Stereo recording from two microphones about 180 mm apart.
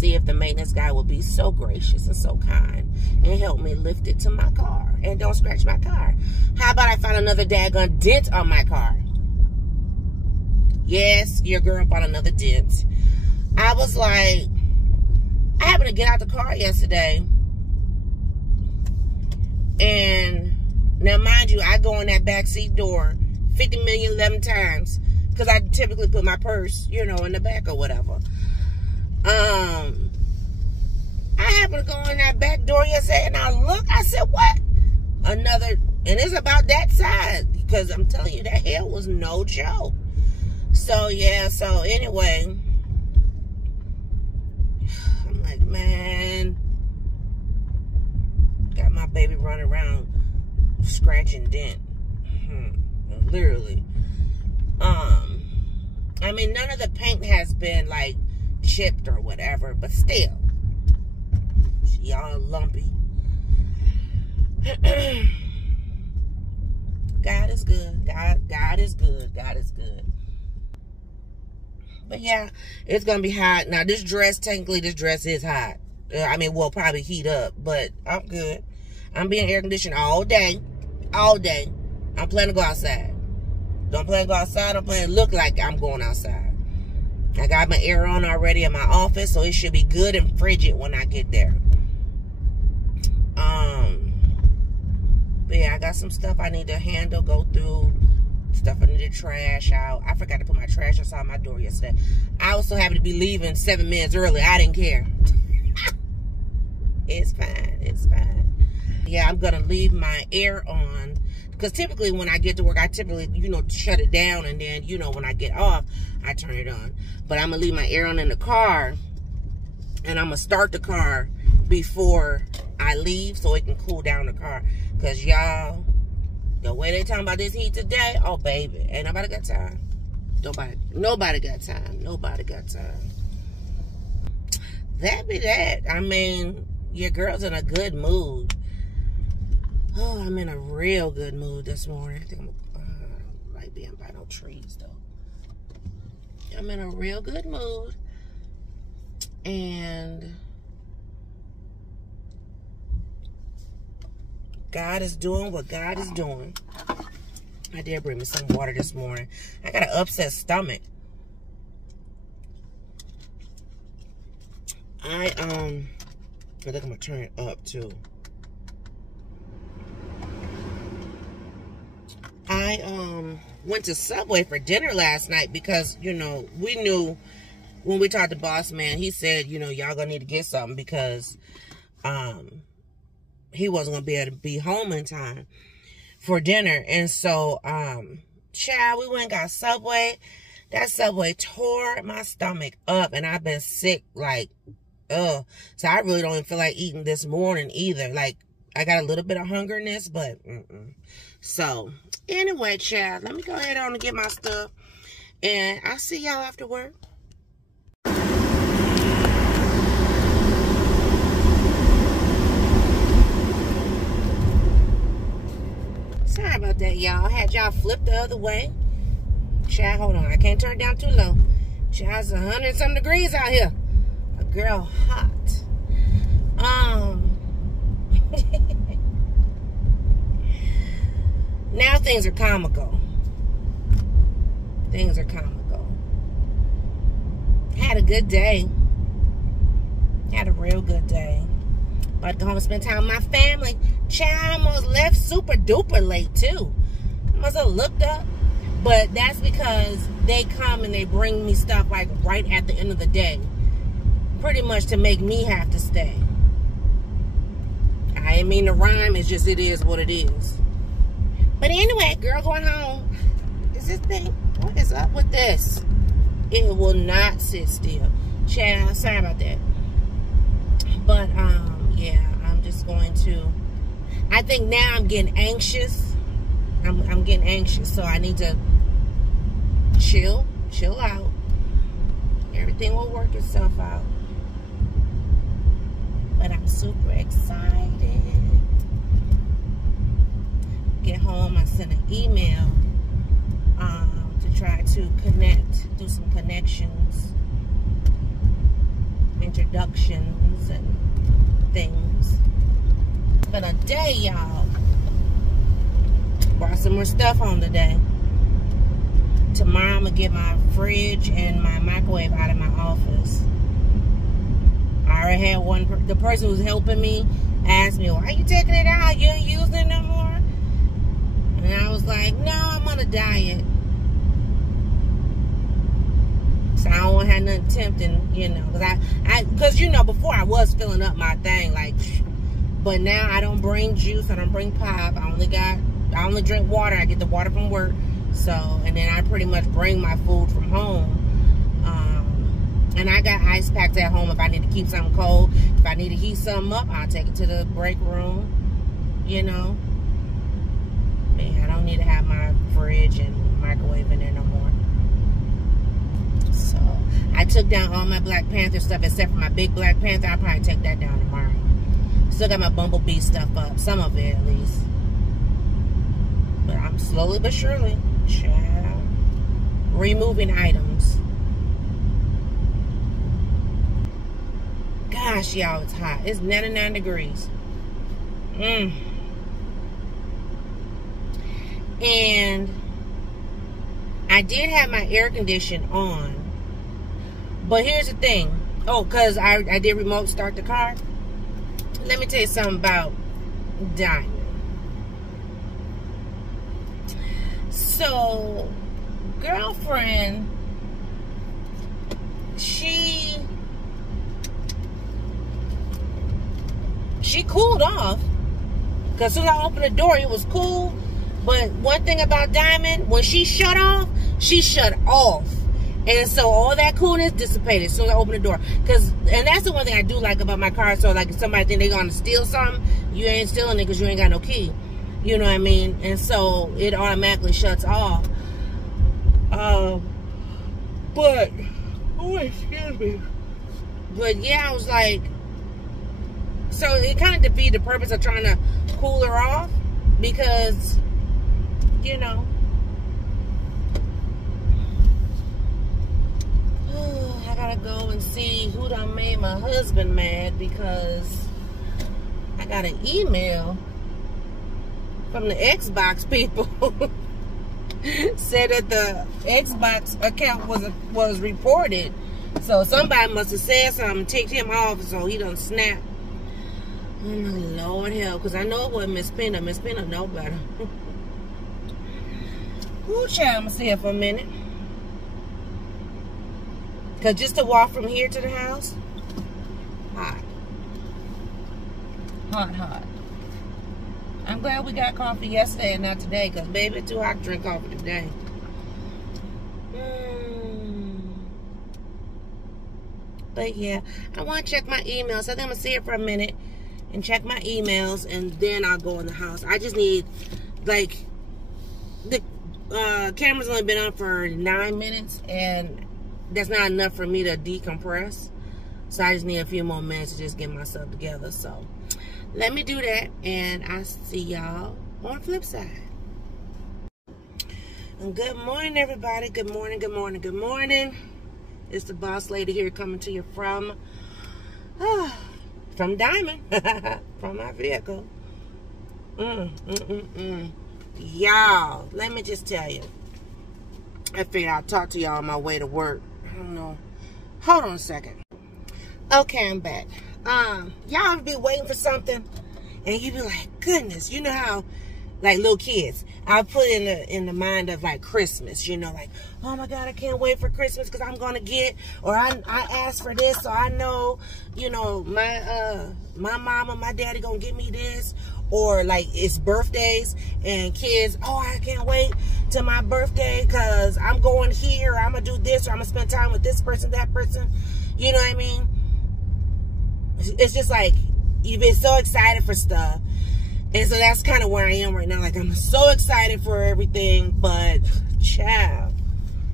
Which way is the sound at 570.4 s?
15° right (ahead or behind).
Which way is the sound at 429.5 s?
10° right (ahead or behind).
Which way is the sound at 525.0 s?
Centre (ahead or behind).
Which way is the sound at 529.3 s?
10° right (ahead or behind).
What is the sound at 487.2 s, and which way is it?
Speech, centre (ahead or behind).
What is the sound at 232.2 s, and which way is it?
Speech, centre (ahead or behind).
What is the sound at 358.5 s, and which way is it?
Speech, 5° right (ahead or behind).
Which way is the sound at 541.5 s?
15° right (ahead or behind).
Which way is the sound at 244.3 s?
5° right (ahead or behind).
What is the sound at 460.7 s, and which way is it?
Speech, 10° right (ahead or behind).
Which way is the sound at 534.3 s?
10° right (ahead or behind).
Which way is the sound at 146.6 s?
Centre (ahead or behind).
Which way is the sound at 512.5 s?
5° right (ahead or behind).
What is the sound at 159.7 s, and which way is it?
Speech, 10° right (ahead or behind).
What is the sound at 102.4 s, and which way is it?
Speech, 5° right (ahead or behind).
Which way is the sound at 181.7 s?
5° right (ahead or behind).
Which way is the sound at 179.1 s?
Centre (ahead or behind).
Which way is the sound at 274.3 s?
Centre (ahead or behind).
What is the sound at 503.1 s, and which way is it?
Speech, centre (ahead or behind).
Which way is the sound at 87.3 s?
5° right (ahead or behind).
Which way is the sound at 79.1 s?
Centre (ahead or behind).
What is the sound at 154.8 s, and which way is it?
Speech, 10° right (ahead or behind).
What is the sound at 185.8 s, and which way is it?
Speech, 5° right (ahead or behind).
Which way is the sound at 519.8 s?
5° right (ahead or behind).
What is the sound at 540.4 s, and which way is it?
A woman's voice, centre (ahead or behind).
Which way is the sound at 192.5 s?
5° right (ahead or behind).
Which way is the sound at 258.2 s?
10° right (ahead or behind).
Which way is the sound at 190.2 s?
10° right (ahead or behind).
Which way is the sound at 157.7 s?
5° right (ahead or behind).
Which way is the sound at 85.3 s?
5° right (ahead or behind).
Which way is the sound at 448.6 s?
10° right (ahead or behind).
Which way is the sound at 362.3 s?
5° right (ahead or behind).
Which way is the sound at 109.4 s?
10° right (ahead or behind).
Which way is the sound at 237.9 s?
Centre (ahead or behind).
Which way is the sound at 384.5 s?
5° right (ahead or behind).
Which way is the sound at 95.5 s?
10° right (ahead or behind).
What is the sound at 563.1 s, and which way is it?
Speech, 10° right (ahead or behind).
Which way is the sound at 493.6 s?
5° right (ahead or behind).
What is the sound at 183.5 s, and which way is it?
Speech, 5° right (ahead or behind).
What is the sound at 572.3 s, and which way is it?
Speech, 15° right (ahead or behind).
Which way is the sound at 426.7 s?
5° right (ahead or behind).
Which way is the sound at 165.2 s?
Centre (ahead or behind).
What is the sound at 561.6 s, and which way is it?
Speech, 10° right (ahead or behind).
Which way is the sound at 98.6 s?
5° right (ahead or behind).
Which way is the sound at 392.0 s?
5° right (ahead or behind).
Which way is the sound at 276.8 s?
5° right (ahead or behind).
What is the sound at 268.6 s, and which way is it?
Speech, 5° right (ahead or behind).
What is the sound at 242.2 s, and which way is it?
Speech, 5° right (ahead or behind).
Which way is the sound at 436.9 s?
5° right (ahead or behind).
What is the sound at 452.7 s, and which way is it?
Speech, 10° right (ahead or behind).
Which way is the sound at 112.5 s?
5° right (ahead or behind).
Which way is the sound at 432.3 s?
10° right (ahead or behind).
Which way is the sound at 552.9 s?
15° right (ahead or behind).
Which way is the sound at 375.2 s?
5° right (ahead or behind).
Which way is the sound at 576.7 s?
10° right (ahead or behind).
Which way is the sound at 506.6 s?
5° right (ahead or behind).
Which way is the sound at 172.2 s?
Centre (ahead or behind).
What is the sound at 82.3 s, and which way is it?
A man's voice, centre (ahead or behind).